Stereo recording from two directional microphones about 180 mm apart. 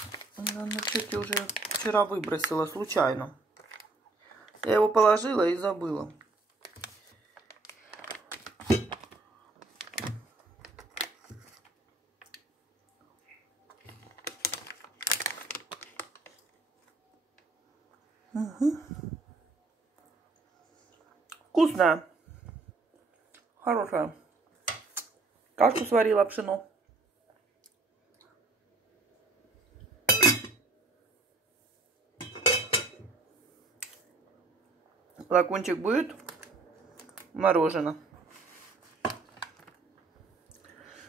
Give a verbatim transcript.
На счете уже вчера выбросила случайно. Я его положила и забыла. Угу. Вкусная. Хорошая. Кашу сварила пшено. Лакунчик будет мороженое.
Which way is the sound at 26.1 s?
10° right (ahead or behind).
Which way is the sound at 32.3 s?
35° left (ahead or behind).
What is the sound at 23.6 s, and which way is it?
Speech, 10° right (ahead or behind).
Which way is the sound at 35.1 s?
5° right (ahead or behind).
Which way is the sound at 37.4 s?
5° right (ahead or behind).